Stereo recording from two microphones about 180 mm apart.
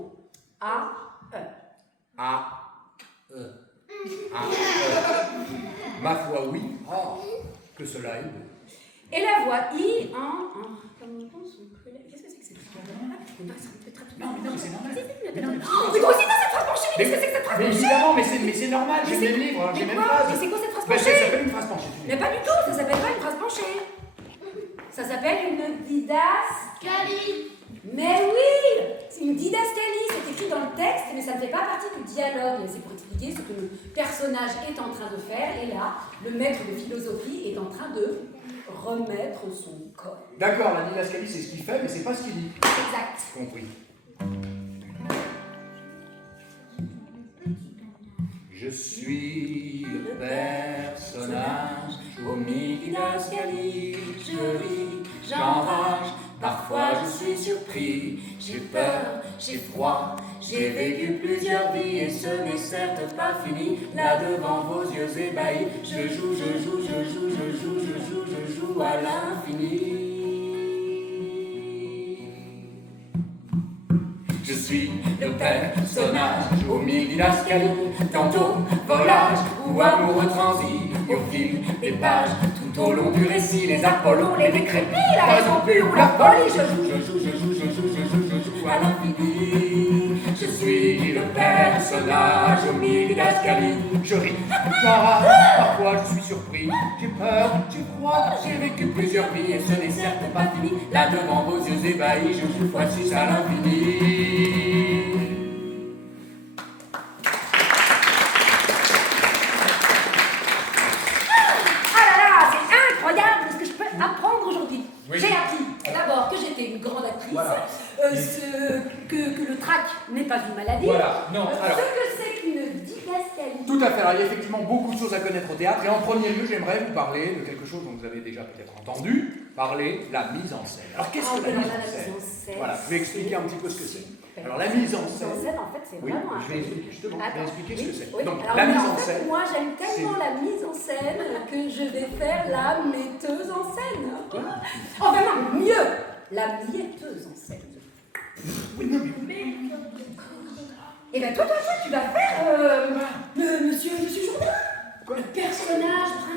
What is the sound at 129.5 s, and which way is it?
A man's voice, 10° right (ahead or behind).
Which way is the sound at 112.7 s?
Centre (ahead or behind).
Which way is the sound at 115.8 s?
20° right (ahead or behind).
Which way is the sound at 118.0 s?
15° right (ahead or behind).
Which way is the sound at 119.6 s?
10° right (ahead or behind).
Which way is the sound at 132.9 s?
10° right (ahead or behind).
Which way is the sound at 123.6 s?
20° right (ahead or behind).